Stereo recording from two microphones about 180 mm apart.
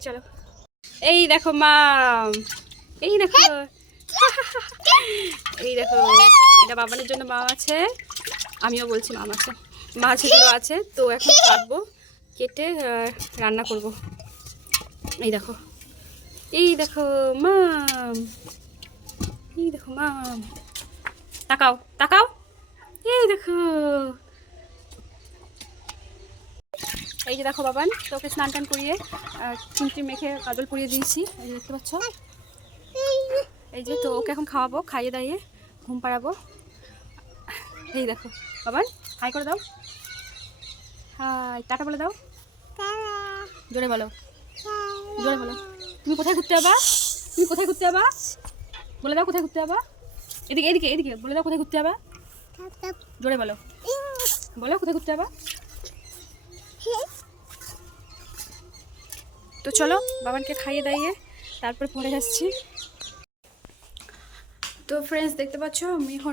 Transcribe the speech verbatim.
চলো এই দেখো মা, এই দেখো এই দেখো এটা বাবানের জন্য মা আছে, আমিও বলছি মাম আছে, মাছগুলো আছে। তো এখন কাটবো, কেটে রান্না করব। এই দেখো এই দেখো মাম, এই দেখো মাম, তাকাও তাকাও, এই দেখো এই যে দেখো বাবান, তোকে স্নান টান করিয়ে চিমটি মেখে কাজল পরিয়ে দিয়েছি, এই যে দেখতে পাচ্ছ। এই যে তো ওকে এখন খাওয়াবো, খাইয়ে দাইয়ে ঘুম পাড়াবো। এই দেখো বাবান, হাই করে দাও, হাই, টাটা বলে দাও, জোরে বলো, জোরে বলো। তুমি কোথায় ঘুরতে যাবা, তুমি কোথায় ঘুরতে যাবা বলে দাও, কোথায় ঘুরতে যাবা, এদিকে এদিকে এদিকে বলে দাও, কোথায় ঘুরতে যাবা, জোরে বলো, বলো কোথায় ঘুরতে যাবা। তো চলো বাবানকে খাইয়ে দাইয়ে তারপর পরে আসছি। তো ফ্রেন্ডস দেখতে পাচ্ছ আমি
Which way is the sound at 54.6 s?
30° right (ahead or behind).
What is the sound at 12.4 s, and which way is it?
Speech, 15° right (ahead or behind).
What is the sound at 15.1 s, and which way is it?
Speech, 15° right (ahead or behind).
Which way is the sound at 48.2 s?
Centre (ahead or behind).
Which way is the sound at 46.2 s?
35° right (ahead or behind).